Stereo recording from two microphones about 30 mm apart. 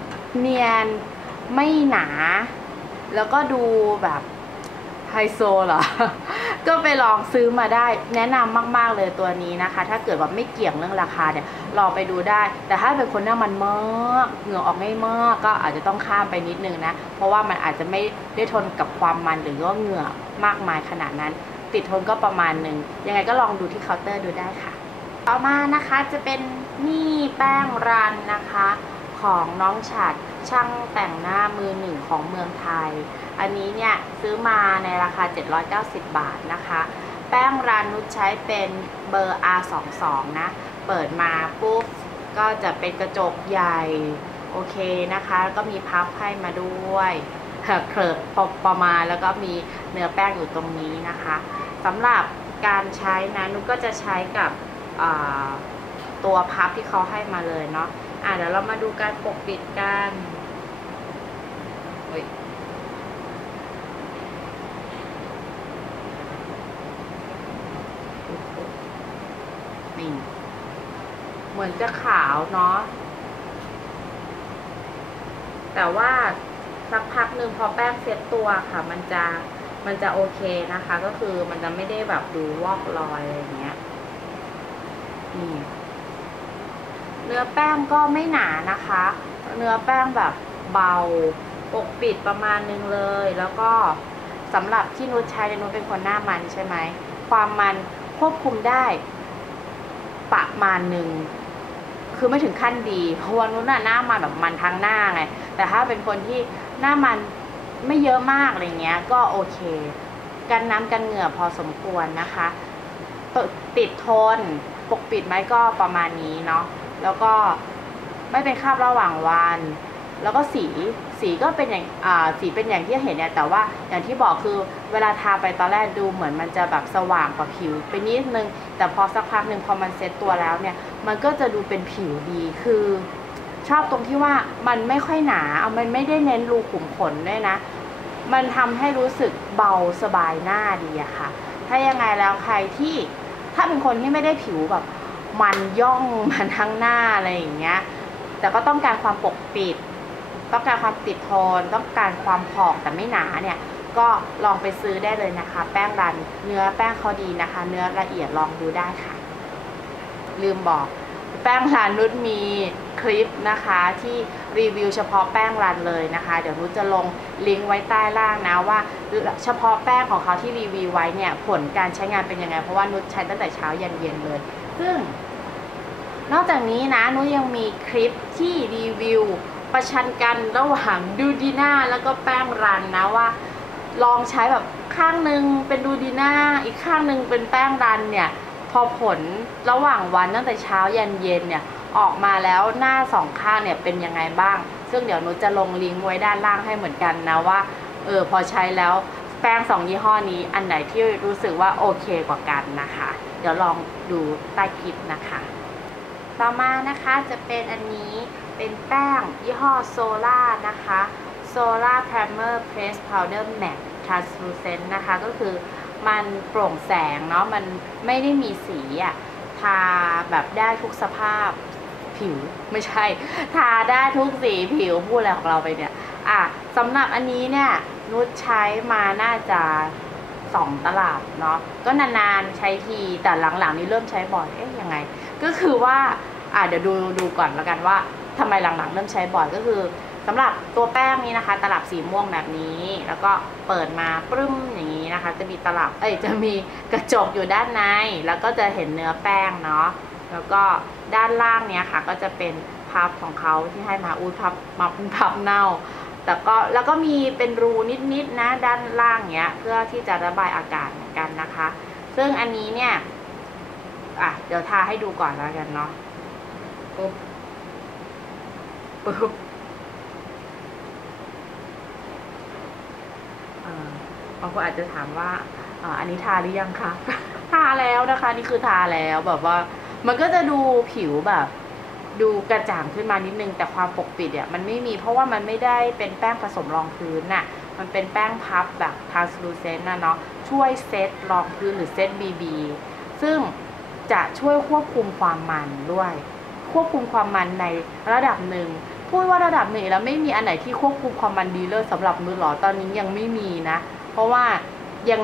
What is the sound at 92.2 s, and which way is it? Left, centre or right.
A woman's voice, right.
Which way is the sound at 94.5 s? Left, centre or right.
Centre.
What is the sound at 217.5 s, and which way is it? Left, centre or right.
A woman's voice, centre.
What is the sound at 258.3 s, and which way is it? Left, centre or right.
A woman's voice, centre.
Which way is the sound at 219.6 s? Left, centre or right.
Right.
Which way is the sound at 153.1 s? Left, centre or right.
Centre.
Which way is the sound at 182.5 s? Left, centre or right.
Right.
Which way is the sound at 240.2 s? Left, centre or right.
Centre.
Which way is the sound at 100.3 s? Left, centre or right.
Centre.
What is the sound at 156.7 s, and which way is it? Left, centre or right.
A woman's voice, right.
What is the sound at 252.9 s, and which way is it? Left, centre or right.
A woman's voice, right.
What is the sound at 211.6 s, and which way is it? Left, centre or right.
A woman's voice, right.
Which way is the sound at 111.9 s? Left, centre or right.
Right.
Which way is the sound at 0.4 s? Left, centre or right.
Centre.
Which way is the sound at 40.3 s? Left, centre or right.
Centre.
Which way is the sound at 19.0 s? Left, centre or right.
Centre.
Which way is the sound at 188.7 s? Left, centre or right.
Right.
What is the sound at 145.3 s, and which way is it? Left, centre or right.
A woman's voice, right.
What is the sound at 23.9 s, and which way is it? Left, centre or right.
A woman's voice, centre.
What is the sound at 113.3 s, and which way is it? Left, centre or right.
A woman's voice, centre.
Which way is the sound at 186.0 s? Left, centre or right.
Centre.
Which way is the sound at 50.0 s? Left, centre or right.
Centre.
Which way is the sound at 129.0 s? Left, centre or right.
Centre.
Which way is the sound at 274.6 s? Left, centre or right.
Centre.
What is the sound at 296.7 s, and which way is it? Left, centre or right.
A woman's voice, right.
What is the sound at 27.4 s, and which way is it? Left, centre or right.
A child's voice, centre.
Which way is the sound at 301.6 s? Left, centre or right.
Centre.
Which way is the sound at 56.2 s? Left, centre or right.
Centre.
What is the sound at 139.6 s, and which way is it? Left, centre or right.
A woman's voice, right.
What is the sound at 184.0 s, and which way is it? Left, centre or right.
Speech, centre.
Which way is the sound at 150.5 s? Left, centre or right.
Centre.